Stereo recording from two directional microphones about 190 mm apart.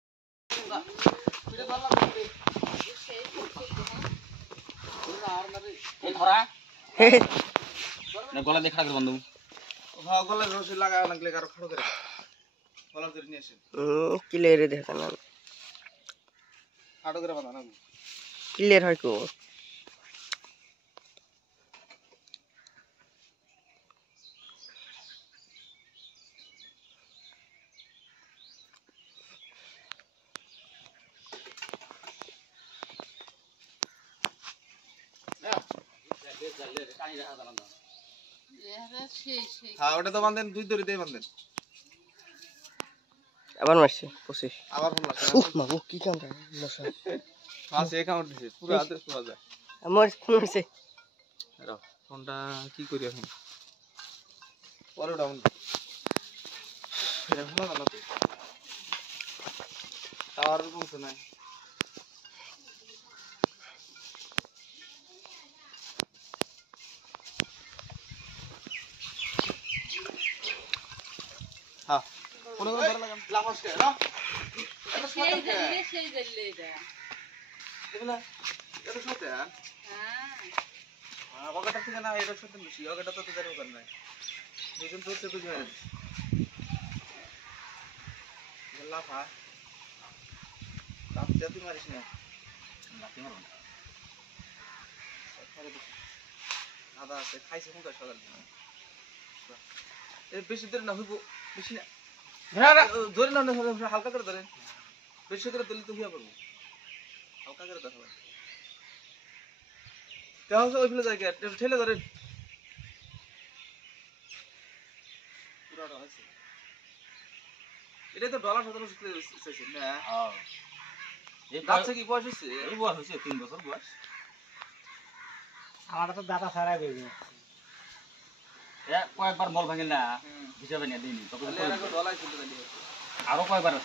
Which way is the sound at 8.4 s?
35° left (ahead or behind).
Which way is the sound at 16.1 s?
5° right (ahead or behind).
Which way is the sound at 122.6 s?
10° right (ahead or behind).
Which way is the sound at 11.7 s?
Centre (ahead or behind).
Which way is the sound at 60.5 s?
15° left (ahead or behind).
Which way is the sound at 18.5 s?
5° right (ahead or behind).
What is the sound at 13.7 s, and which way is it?
Speech, centre (ahead or behind).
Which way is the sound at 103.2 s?
5° left (ahead or behind).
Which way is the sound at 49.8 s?
10° left (ahead or behind).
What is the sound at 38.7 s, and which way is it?
Speech, 25° left (ahead or behind).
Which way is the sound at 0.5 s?
5° left (ahead or behind).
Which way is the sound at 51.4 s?
25° left (ahead or behind).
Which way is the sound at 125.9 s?
10° left (ahead or behind).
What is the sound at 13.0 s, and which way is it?
A man's voice, 20° left (ahead or behind).